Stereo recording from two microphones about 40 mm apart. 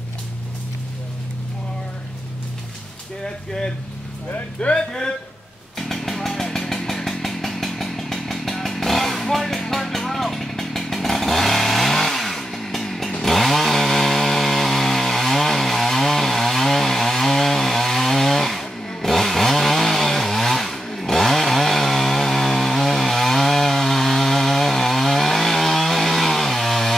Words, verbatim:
More. Good, good. Good, good, good. Point and turn around.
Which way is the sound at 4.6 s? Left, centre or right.
Left.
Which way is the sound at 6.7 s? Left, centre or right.
Centre.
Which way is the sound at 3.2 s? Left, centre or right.
Centre.